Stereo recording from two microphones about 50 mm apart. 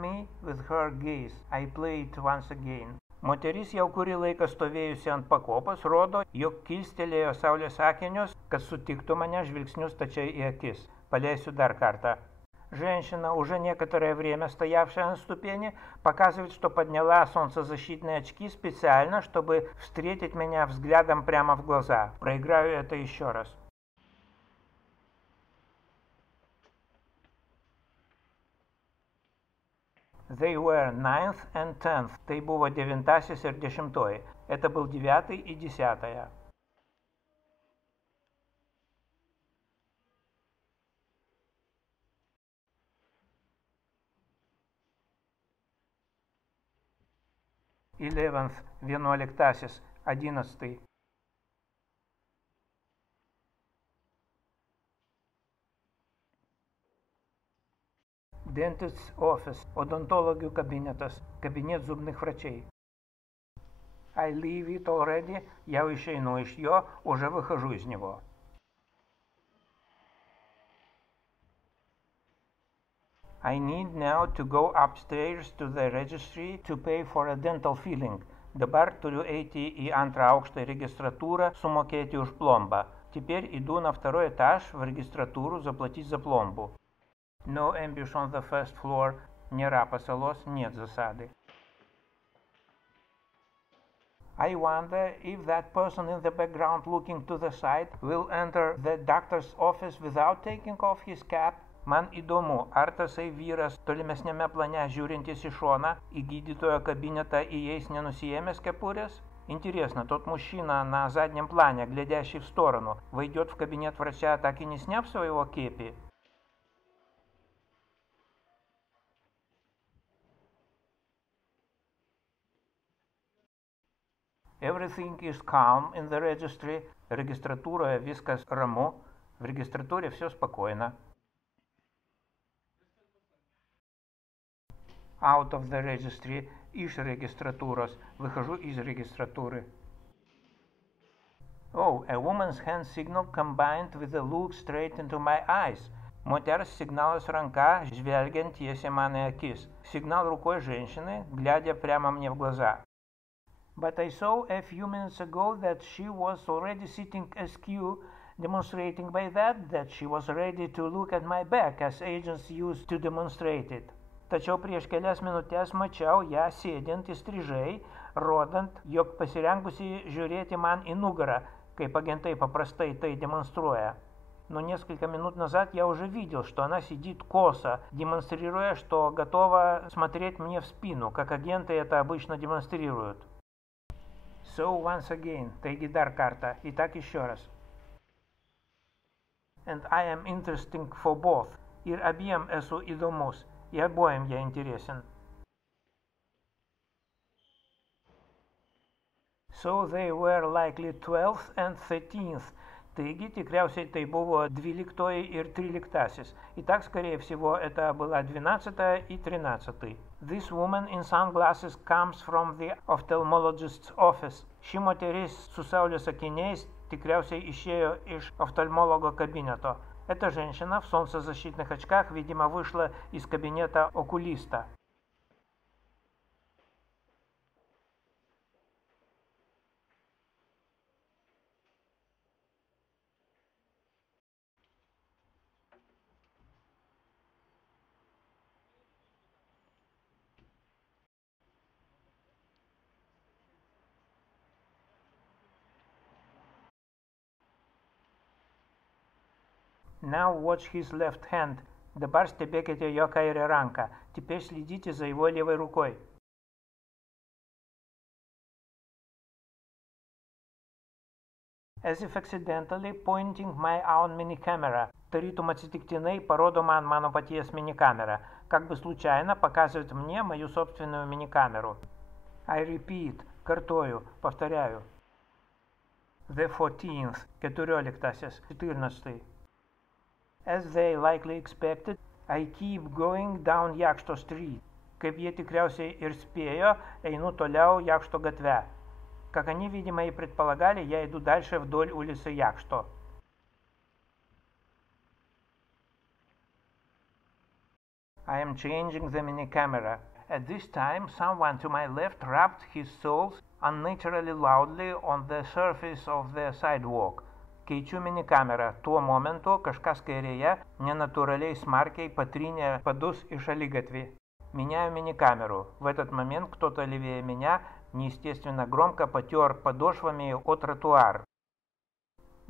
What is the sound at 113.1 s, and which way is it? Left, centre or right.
A man's voice, centre.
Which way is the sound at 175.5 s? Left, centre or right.
Centre.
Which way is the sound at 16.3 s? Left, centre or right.
Centre.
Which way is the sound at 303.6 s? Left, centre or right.
Centre.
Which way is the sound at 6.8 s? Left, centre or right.
Centre.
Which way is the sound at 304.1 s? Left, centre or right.
Centre.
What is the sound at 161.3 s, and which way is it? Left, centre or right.
Speech, centre.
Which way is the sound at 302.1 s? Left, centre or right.
Centre.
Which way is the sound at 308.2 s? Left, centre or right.
Right.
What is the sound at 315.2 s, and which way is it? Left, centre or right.
Speech, right.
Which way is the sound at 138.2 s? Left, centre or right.
Centre.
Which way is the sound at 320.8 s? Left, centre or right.
Centre.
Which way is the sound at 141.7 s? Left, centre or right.
Centre.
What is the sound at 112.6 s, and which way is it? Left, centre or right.
Speech, centre.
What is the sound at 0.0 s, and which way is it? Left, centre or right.
A man's voice, centre.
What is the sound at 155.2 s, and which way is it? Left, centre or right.
Speech, centre.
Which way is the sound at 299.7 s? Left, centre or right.
Right.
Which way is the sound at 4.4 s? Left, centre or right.
Centre.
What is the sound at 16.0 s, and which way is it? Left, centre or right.
Speech, right.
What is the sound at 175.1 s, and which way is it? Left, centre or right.
A man's voice, right.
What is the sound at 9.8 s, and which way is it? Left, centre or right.
Speech, centre.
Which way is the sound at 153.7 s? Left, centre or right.
Centre.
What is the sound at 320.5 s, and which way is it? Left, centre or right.
Speech, right.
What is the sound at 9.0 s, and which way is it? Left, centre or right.
Speech, right.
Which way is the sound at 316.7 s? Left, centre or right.
Centre.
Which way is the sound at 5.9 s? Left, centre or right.
Right.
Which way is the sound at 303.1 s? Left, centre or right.
Right.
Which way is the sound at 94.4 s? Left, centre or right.
Centre.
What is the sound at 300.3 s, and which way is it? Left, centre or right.
A man's voice, centre.